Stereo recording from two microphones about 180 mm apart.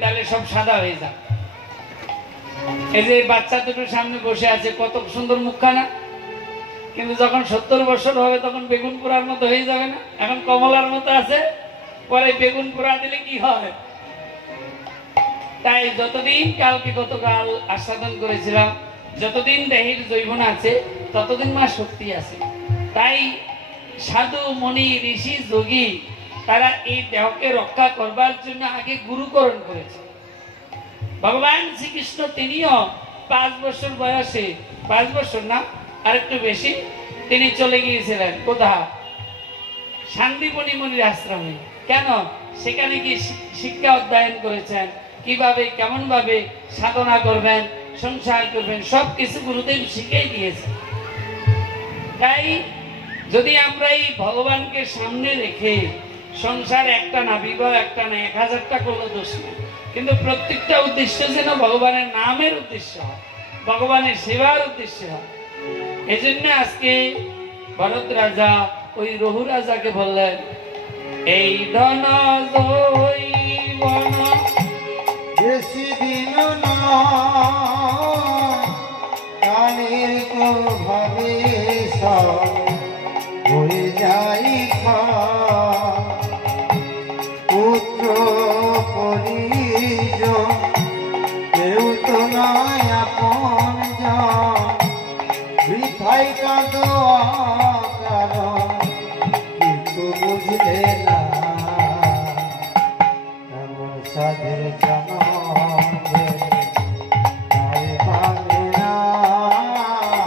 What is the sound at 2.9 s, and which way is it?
Speech, 40° right (ahead or behind).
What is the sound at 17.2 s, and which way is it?
Speech, 35° right (ahead or behind).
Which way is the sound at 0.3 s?
35° right (ahead or behind).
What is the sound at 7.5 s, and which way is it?
Speech, 35° right (ahead or behind).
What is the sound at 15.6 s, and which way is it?
Speech, 35° right (ahead or behind).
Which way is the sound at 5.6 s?
40° right (ahead or behind).